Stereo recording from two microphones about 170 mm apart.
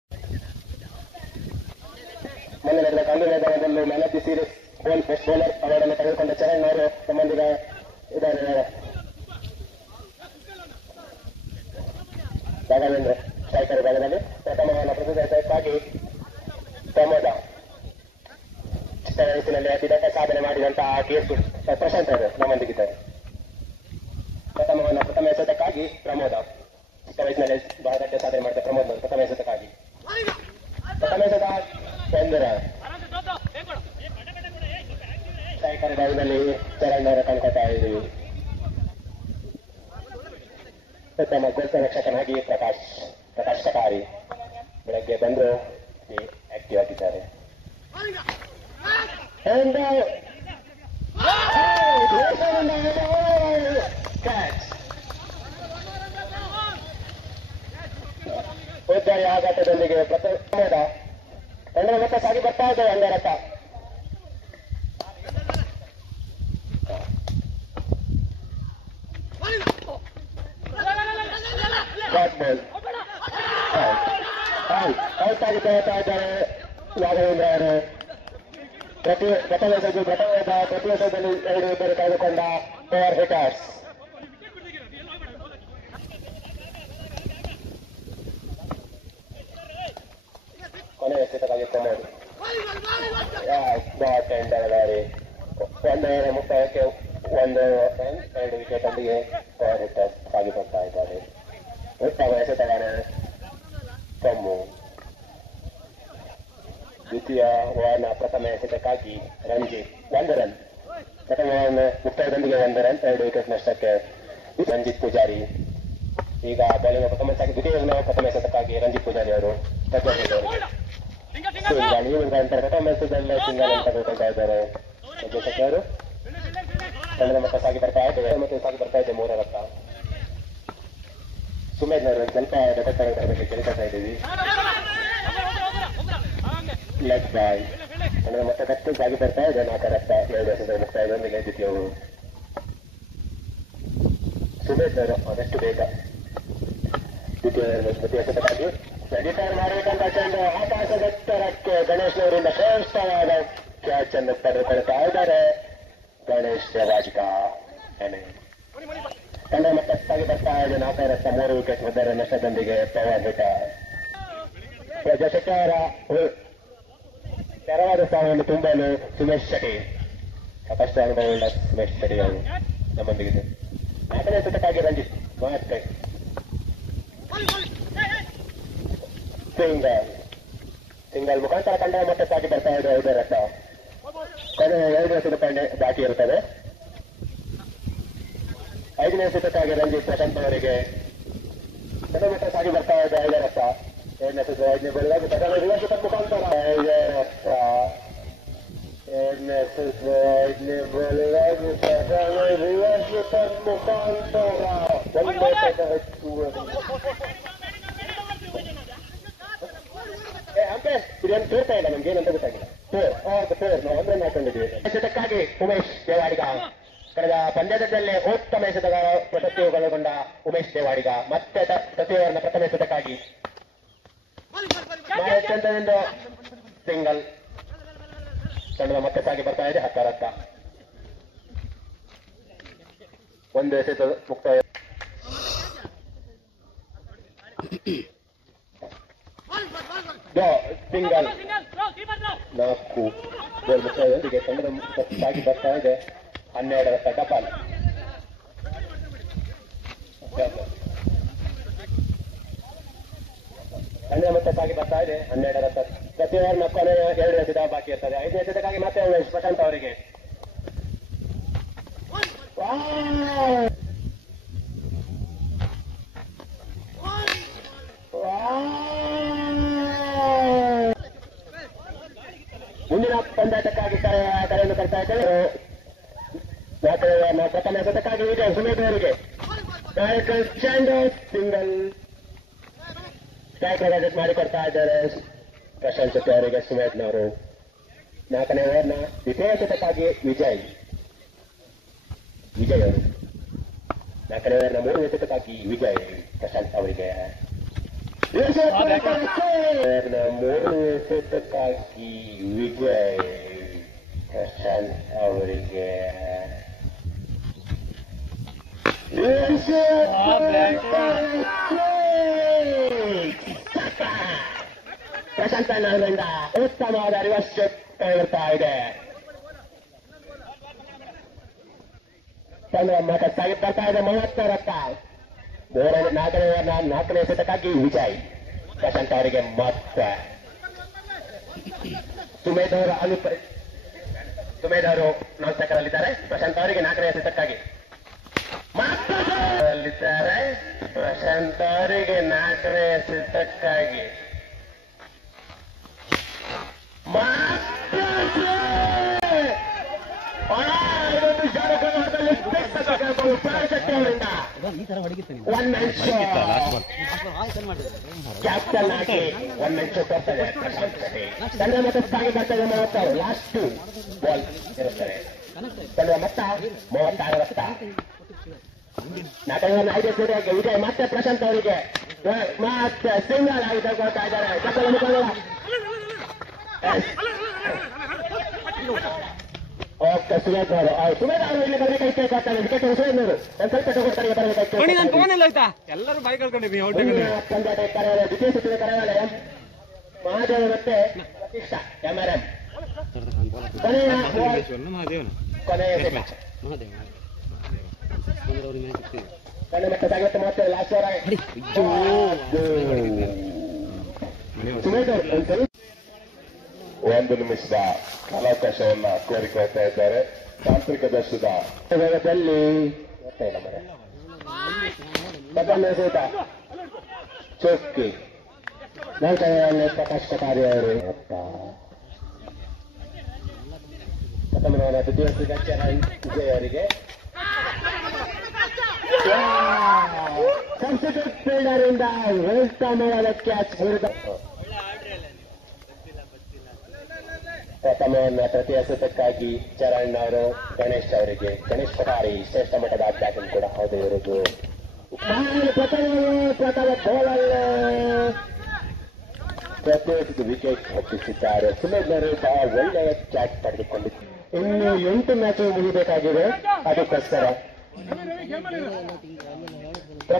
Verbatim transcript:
ಮೊನ್ನೆ ನಡೆದ ಗಾಂಧಿ ಮೈದಾನದಲ್ಲಿ man of the series goal best bowler award ಅನ್ನು ತೆಗೆದುಕೊಂಡ ಚರಣ್ ಅವರು ಸಂಬಂಧಿಕ ಇದ್ದಾರೆ. ರಾಘವೇಂದ್ರ ಸ್ಟ್ರೈಕರ್ ವಿಭಾಗದಲ್ಲಿ ಪ್ರಥಮವನ್ನು ಪ್ರತಿನಿಧಿಸಕ್ಕಾಗಿ ಪ್ರಮೋದ ಚಿಕ್ಕ ವಯಸ್ಸಿನಲ್ಲಿ ಅತಿ ದೊಡ್ಡ ಸಾಧನೆ ಮಾಡಿದಂತಹ ಕೇಸು ಪ್ರಶಾಂತ್ ಅವರು ನಮ್ಮೊಂದಿಗಿದ್ದಾರೆ. ಪ್ರಥಮವನ್ನು ಪ್ರಥಮ ಎಸೆತಕ್ಕಾಗಿ ಪ್ರಮೋದ ಚಿಕ್ಕ ವಯಸ್ಸಿನಲ್ಲಿ ಬಹಳ ದೊಡ್ಡ ಸಾಧನೆ ಮಾಡಿದ ಪ್ರಮೋದ್ ಅವರು ಪ್ರಥಮ ಎಸೆತಕ್ಕಾಗಿ ಪ್ರಥಮ ಎಸೆತ ಚಂದ್ರ ಸ್ಟ್ರೈಕರ್ ವಿಭಾಗದಲ್ಲಿ ಚರಣ್ ಅವರು ಕಂಡುಕೊಳ್ತಾ ಇದ್ದೀವಿ. ಪ್ರಥಮ ಗೋಲ್ ರಕ್ಷಕನಾಗಿ ಪ್ರಕಾಶ್ ಪ್ರಕಾಶ್ ಕಟಾರಿ ಬೆಳಗ್ಗೆ ಬಂದು ಆಕ್ಟಿವ್ ಆಗಿದ್ದಾರೆ. ಉದ್ದಾರಿ ಆಘಾತದೊಂದಿಗೆ ಪ್ರಥಮದ ತಂಡದ ಮೊತ್ತ ಸಾಗಿ ಬರ್ತಾ ಇದೆ. ಅಂಗರಥ ಔಟ್ ಆಗಿ ತಗೋತಾ ಇದ್ದಾರೆ ರಾಘವೇಂದ್ರ ಅವರು. ಪ್ರತಿ ಪ್ರಥಮ ಪ್ರಥಮದ ಪ್ರತಿ ವರ್ಷದಲ್ಲಿ ಎರಡು ಇಬ್ಬರು ಕಳೆದುಕೊಂಡ ಪವರ್ ಹಿಟರ್ಸ್. ಕೊನೆಯ ಎಸೆತಕ್ಕಾಗಿ ಪ್ರಮೋದ್ ಡಾಟ್ ಅಂಡ್ ಡೆಲಿವರಿ. ಒಂದೂವರೆ ಮುಕ್ತಾಯಕ್ಕೆ ಒಂದು ಎರಡು ವಿಕೆಟ್ ಒಂದಿಗೆ ಪವರ್ ಹಿಟರ್ಸ್ ಆಗಿ ಬರ್ತಾ ಇದ್ದಾರೆ. ಉತ್ತಮ ಎಸೆತಗಾರ ಕಮ್ಮು. ದ್ವಿತೀಯ ಓವರ್ನ ಪ್ರಥಮ ಎಸೆತಕ್ಕಾಗಿ ರಂಜಿತ್ ಒಂದು ರನ್. ಪ್ರಥಮ ಓವರ್ನ ಮುಕ್ತಾಯದೊಂದಿಗೆ ಒಂದು ರನ್ ಎರಡು ವಿಕೆಟ್ ನಷ್ಟಕ್ಕೆ ರಂಜಿತ್ ಪೂಜಾರಿ. ಈಗ ಬಾಲಿಂಗ್ ಪ್ರಥಮ ದ್ವಿತೀಯ ಪ್ರಥಮ ಎಸೆತಕ್ಕಾಗಿ ರಂಜಿತ್ ಪೂಜಾರಿ ಅವರು ಪ್ರಥಮ ಎಸೆತದಲ್ಲೇ ಸಿಂಗಲ್ ಅಂತ ತೆಗೆದುಕೊಳ್ತಾ ಇದ್ದಾರೆ. ಅವರು ತಂಡದ ಮೊತ್ತ ಸಾಗಿ ಬರ್ತಾ ಇದ್ದೇವೆ ಮತ್ತೆ ಸಾಗಿ ಬರ್ತಾ ಇದೆ ಮೂರರತ್ತ. ಸುಮೇಶ್ ಅವರು ಸ್ವಲ್ಪ ಡಬಲ್ ತರಬೇತಿ ಕೇಳ್ಕೊಳ್ತಾ ಇದ್ದೀವಿ. ಲೆಗ್ ಬಾಯ್ ತಂಡದ ಮೊತ್ತ ಕಟ್ಟು ಸಾಗಿ ಬರ್ತಾ ಇದೆ ನಾಲ್ಕರತ್ತ ಎರಡು ವರ್ಷದ ಮುಕ್ತಾಯದೊಂದಿಗೆ ದ್ವಿತೀಯವು. ಸುಮೇಶ್ ಅವರು ಆದಷ್ಟು ಬೇಗ ದ್ವಿತೀಯ ದ್ವಿತೀಯ ಎಸೆತಕ್ಕಾಗಿ ರಿಟೈರ್ ಮಾಡಬೇಕಂತ ಚೆಂಡು ಆಕಾಶದ ಎತ್ತರಕ್ಕೆ ಗಣೇಶ್ ಅವರಿಂದ ಶ್ರೇಷ್ಠವಾದ ಕ್ಯಾಚ್ ಅನ್ನು ಪಡೆದುಕೊಳ್ತಾ ಇದ್ದಾರೆ. ಗಣೇಶ್ ರಾಜ್ಕಾ ತಂಡ ಮಟ್ಟಕ್ಕಾಗಿ ಬರ್ತಾ ಇದೆ ನಾಲ್ಕರತ್ತ ಮೂರು ವಿಕೆಟ್ ಒಂದರ ನಷ್ಟದೊಂದಿಗೆ ಪವರ್ ಹಿಟರ್. ಪ್ರಜಾಶೆಟ್ಟರ ತೆರವಾದ ಸ್ಥಾನವನ್ನು ತುಂಬಲು ಸುಮೇಶ್ ಶೆಟ್ಟಿ ಸಾಕಷ್ಟು ಅನುಭವವುಳ್ಳ ಸುಮೇಶ್ ಶೆಟ್ಟಿ ಅವರು ನಮ್ಮೊಂದಿಗಿದೆ. ನಾಲ್ಕನೇ ಎಸೆತಕ್ಕಾಗಿ ರಂಜಿತ್ ಮತ್ತೆ ಸಿಂಗಲ್ ಸಿಂಗಲ್ ಮುಖಾಂತರ ತಂಡದ ಮಟ್ಟಕ್ಕಾಗಿ ಬರ್ತಾ ಇದೆ ಐದರತ್ತ. ಕೊನೆ ಎರಡು ಎಸೆತ ಪಂಡೆ ಬಾಕಿ ಇರುತ್ತದೆ. ಐದನೇ ಎಸೆತಕ್ಕಾಗಿ ರಂಜಿತ್ ಪ್ರಶಾಂತ್ ಅವರಿಗೆ ತಂಡ ಮಟ್ಟ ಸಾಗಿ ಬರ್ತಾ ಇದೆ ಐದರತ್ತ. ಎರಡನೇ ಎಸೆತ ಐದನೇ ಬಳಿಗಾಗಿ ಮುಖಾಂತರ ಐದರತ್ತ ಎರಡನೇ ಎಸೆತ ಐದನೇ ಬಳಿಗಾಗಿ ಮುಖಾಂತರ ಅಂಪೆ ಇದೇನು ತೋರ್ತಾ ಇಲ್ಲ ನಮ್ಗೆ ಏನಂತ ಗೊತ್ತಾಗಿಲ್ಲ. ಫೋರ್ ಫೋರ್ ನಾವು ಒಂದು ರನ್ ಹಾಕೊಂಡಿದ್ದೀವಿ. ಎಸೆತಕ್ಕಾಗಿ ಉಮೇಶ್ ದೇವಾಡಿಗ ಕಳೆದ ಪಂದ್ಯದಲ್ಲೇ ಉತ್ತಮ ಎಸೆತಗಾರ ಪ್ರಶಸ್ತಿ ಒಳಗೊಂಡ ಉಮೇಶ್ ದೇವಾಡಿಗ ಮತ್ತೆ ಪ್ರತಿ ಓವರ್ನ ಪ್ರಥಮ ಎಸೆತಕ್ಕಾಗಿ ಚಂದದಿಂದ ಸಿಂಗಲ್. ತಂಡದ ಮತ್ತೆ ಸಾಗಿ ಬರ್ತಾ ಇದೆ ಹತ್ತರತ್ತ. ಒಂದು ಎಸೆತ ಮುಕ್ತಾಯ. No, tinggal. Naku. Gol besar tiga kali lagi bersaing deh. Hanya ada rasa kapal. Hanya mata lagi bersaing deh. Hanya ada rasa. Tapi orang nak kau yang jadi sudah baki saja. Ini kita kaki mata orang sepakan tahu lagi. Wow. ಮುಂದಿನ ಪಂದ್ಯಾಟಕ್ಕಾಗಿ ಕರೆಯನ್ನು ಕರ್ತಾ ಇದ್ದೇವೆ. ಪ್ರಥಮ ಶತಕ್ಕಾಗಿ ಇದೆ ಸುಮೇಧ್ ಅವರಿಗೆ single strike record ಮಾಡಿಕೊಡ್ತಾ ಇದ್ದಾರೆ ಪ್ರಶಾಂತ್ ಶೆಟ್ಟಿ ಅವರಿಗೆ ಸುಮೇಧ್ನವರು. ನಾಲ್ಕನೇ ಓವರ್ನ ದ್ವಿತೀಯ ಶತಕ್ಕಾಗಿ ವಿಜಯ್ ವಿಜಯ್ ಅವರು ನಾಲ್ಕನೇ ಓವರ್ನ ಮೂರನೇ ಶತಕ್ಕಾಗಿ ವಿಜಯ್ ಪ್ರಶಾಂತ್ ಅವರಿಗೆ ಮೂರನೇ ಶತಕ್ಕಾಗಿ ವಿಜಯ್ ಪ್ರಶಾಂತ್ ಅವರಿಗೆ ಪ್ರಶಾಂತ್ ಅವರಿಂದ ಉತ್ತಮವಾದ ರಿವರ್ಸ್ ಶಾಟ್ ಇರ್ತಾ ಇದೆ. ಮತ್ತಷ್ಟಾಗಿ ಬರ್ತಾ ಇದೆ ಮೂವತ್ತರತ್ತ. ಮೂರನೇ ನಾಲ್ಕನೇ ನಾಲ್ಕನೇ ಶತಕ್ಕಾಗಿ ವಿಜಯ್ ಪ್ರಶಾಂತ್ ಅವರಿಗೆ ಮತ್ತೆ ಸುಮೇಧ್ ಅವರು ಅನು ಸುಮೇಧ್ ಅವರು ನಾಲ್ಕು ಸೆಕೆಂಡಲ್ಲಿದ್ದಾರೆ. ಪ್ರಶಾಂತ್ ಅವರಿಗೆ ನಾಲ್ಕನೇ ಶತಕ್ಕಾಗಿ ಅಲ್ಲಿದ್ದಾರೆ. ಪ್ರಶಾಂತ್ ಅವರಿಗೆ ನಾಲ್ಕನೇ ಶತಕ್ಕಾಗಿ ಕ್ಯಾಪ್ಟನ್ ಆಗಿ ಒನ್ ಮ್ಯಾನ್ ಶೋ ಕೊಡ್ತಾರೆ ಪ್ರಶಾಂತ್ ಶೆಟ್ಟಿ. ತಂಡ ಮತ್ತಷ್ಟಾಗಿ ಬರ್ತದೆ ಮೂವತ್ತಾರು. ಲಾಸ್ಟ್ ಬಾಲ್ ಇರುತ್ತದೆ. ತಂಡ ಮೊತ್ತ ಮೂವತ್ತಾರು ರತ್ತ. ನಾಲ್ಕನೇ ಐದೇ ಸೂರ್ಯಗೆ ವಿಜಯ್ ಮತ್ತೆ ಪ್ರಶಾಂತ್ ಅವರಿಗೆ ಮತ್ತೆ ಸಿಂಗಲ್ ಆಗಿ ತಗೊಳ್ತಾ ಇದ್ದಾರೆ. ಚಪ್ಪಲ ಮುಖಂಡ ಓಕೆ ಸುಮೇಧ್ ಅವರು ಸುಮೇಧ್ ಅವರು ಇಲ್ಲಿ ಬರಬೇಕಾಯ್ತು ಕೊಡ್ತಾರೆ. ವಿಕೆಟ್ ಸುಮೇಧ್ ಅವರು ಒಂದು ಸ್ವಲ್ಪ ತಗೊಳ್ತಾರೆ ಬರಬೇಕಾಯ್ತು. ಎಲ್ಲರೂ ಬಾಯಿ ಕಳ್ಕೊಂಡಿದ್ದೀವಿ. ಪಂದ್ಯಾಟ ಕರೆಯಲ್ಲ ದ್ವಿತೀಯ ಸುತ್ತಿನ ಕರೆಯಲ್ಲ ಎಂ ಮಹಾದೇವ ಮತ್ತೆ ಪ್ರತಿಷ್ಠ ಎಂ ಆರ್ ಎಂ ಕೊನೆಯ ಕೊನೆಯ ಕಣ್ಣು ಮತ್ತೆ ಜಾಗ್ರತೆ ಮಾಡ್ತೇವೆ. ಲಾಸ್ಟ್ ಓವರ್ ಸುಮೇಧ್ ಅವರು ಒಂದು ನಿಮಿಷದ ಕಾಲಾವಕಾಶವನ್ನ ಕೋರಿಕೊಳ್ತಾ ಇದ್ದಾರೆ. ತಾಂತ್ರಿಕ ದರ್ಶದ ವೇಗದಲ್ಲಿ ಚೌಕಿ ಪ್ರಕಾಶ್ ಕಟಾರಿ ಅವರು ಪ್ರಥಮ ದ್ವಿತೀಯ ವಿಜಯ್ ಅವರಿಗೆ ಸಬ್ಸ್ಟಿಟ್ಯೂಟ್ ಫೀಲ್ಡರ್ ಇಂದ ಉತ್ತಮವಾದ ಕ್ಯಾಚ್ ಪ್ರಥಮವನ್ನು ತೃತೀಯ ಶತಕ್ಕಾಗಿ ಚರಣ್ ಅವರು ಗಣೇಶ್ ಅವರಿಗೆ ಗಣೇಶ್ ಕೊಠಾರಿ ಶ್ರೇಷ್ಠ ಮಟ್ಟದ ಬ್ಯಾಟಿಂಗ್ ಕೂಡ ಹೌದು ಇರುವುದು. ಪ್ರಥಮ ಬೋಲಲ್ಲಿ ಪ್ರತ್ಯೇಕ ವಿಕೆಟ್ ಹೊತ್ತಿಸಿದ್ದಾರೆ. ಸುಮೇಧ್ ಬಹಳ ಒಳ್ಳೆಯ ಕ್ಯಾಚ್ ಪಡೆದುಕೊಂಡಿದ್ದಾರೆ. ಇನ್ನು ಎಂಟು ಮ್ಯಾಚ್ ಮುಗಿಬೇಕಾಗಿದೆ. ಅದಕ್ಕೋಸ್ಕರ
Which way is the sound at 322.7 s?
15° right (ahead or behind).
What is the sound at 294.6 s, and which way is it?
Speech, 10° right (ahead or behind).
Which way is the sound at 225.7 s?
15° right (ahead or behind).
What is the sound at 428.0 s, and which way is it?
Chatter, 20° right (ahead or behind).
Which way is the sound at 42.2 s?
5° right (ahead or behind).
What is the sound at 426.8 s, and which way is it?
Chop, 5° left (ahead or behind).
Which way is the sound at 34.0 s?
45° left (ahead or behind).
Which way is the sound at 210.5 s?
10° right (ahead or behind).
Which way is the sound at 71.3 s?
15° left (ahead or behind).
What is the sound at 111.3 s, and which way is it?
A man's voice, 10° right (ahead or behind).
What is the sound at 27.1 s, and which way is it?
Speech, 15° right (ahead or behind).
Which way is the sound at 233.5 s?
10° right (ahead or behind).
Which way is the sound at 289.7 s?
25° right (ahead or behind).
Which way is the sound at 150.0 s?
10° right (ahead or behind).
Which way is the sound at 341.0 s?
15° right (ahead or behind).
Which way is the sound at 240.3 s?
10° right (ahead or behind).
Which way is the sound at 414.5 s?
10° left (ahead or behind).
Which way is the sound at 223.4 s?
Centre (ahead or behind).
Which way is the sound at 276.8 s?
10° right (ahead or behind).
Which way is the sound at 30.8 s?
10° right (ahead or behind).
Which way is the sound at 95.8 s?
10° right (ahead or behind).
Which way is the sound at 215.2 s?
10° right (ahead or behind).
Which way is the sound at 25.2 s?
15° right (ahead or behind).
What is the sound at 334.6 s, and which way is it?
Speech, 15° right (ahead or behind).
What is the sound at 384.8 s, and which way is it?
Speech, 55° left (ahead or behind).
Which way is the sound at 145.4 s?
10° right (ahead or behind).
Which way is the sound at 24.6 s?
5° left (ahead or behind).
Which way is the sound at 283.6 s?
15° right (ahead or behind).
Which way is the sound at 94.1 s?
15° right (ahead or behind).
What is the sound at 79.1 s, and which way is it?
A man's voice, 10° right (ahead or behind).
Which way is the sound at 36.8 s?
15° right (ahead or behind).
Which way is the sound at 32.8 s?
5° left (ahead or behind).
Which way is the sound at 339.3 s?
15° right (ahead or behind).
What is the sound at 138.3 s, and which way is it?
Speech, 15° right (ahead or behind).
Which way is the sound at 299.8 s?
10° right (ahead or behind).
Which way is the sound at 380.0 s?
10° right (ahead or behind).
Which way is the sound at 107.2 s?
15° right (ahead or behind).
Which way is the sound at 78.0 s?
45° left (ahead or behind).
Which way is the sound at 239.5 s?
15° left (ahead or behind).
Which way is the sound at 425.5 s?
10° left (ahead or behind).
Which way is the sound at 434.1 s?
5° left (ahead or behind).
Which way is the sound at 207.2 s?
5° right (ahead or behind).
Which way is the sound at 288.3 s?
15° right (ahead or behind).